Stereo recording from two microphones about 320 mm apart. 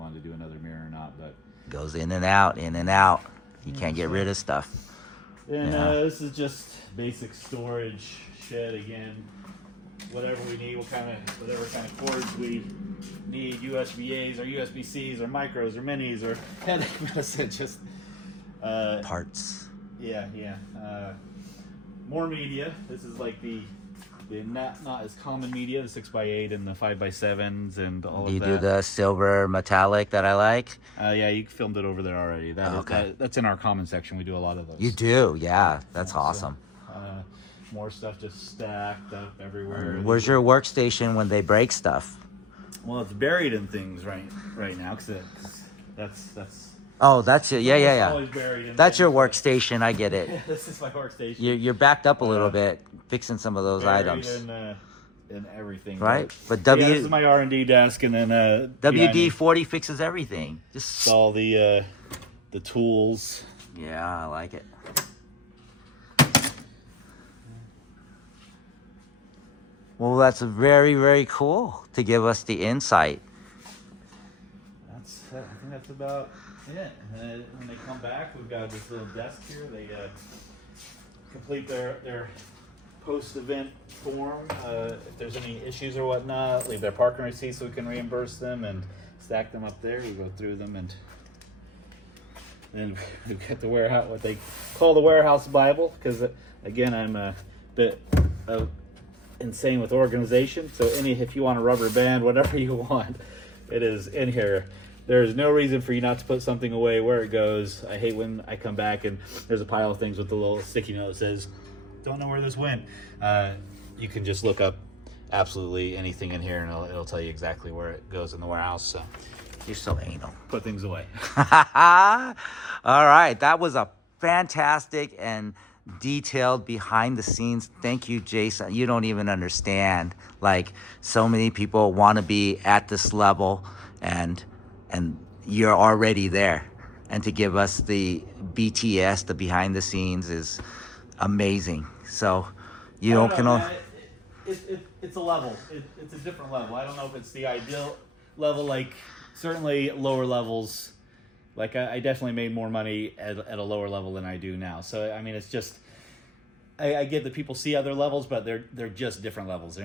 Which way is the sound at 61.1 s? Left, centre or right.
Right.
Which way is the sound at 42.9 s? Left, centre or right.
Centre.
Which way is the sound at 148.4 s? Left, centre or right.
Centre.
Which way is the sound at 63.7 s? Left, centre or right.
Centre.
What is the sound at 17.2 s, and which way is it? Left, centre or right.
Speech, centre.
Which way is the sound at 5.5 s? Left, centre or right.
Centre.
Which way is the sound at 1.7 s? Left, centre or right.
Centre.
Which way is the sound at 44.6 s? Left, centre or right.
Centre.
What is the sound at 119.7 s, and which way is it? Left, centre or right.
Speech, centre.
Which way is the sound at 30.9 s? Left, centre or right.
Left.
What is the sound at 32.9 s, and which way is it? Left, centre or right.
Speech, left.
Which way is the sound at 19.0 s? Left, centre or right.
Centre.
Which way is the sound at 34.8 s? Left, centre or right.
Centre.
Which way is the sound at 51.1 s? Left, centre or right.
Centre.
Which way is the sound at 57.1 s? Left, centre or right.
Right.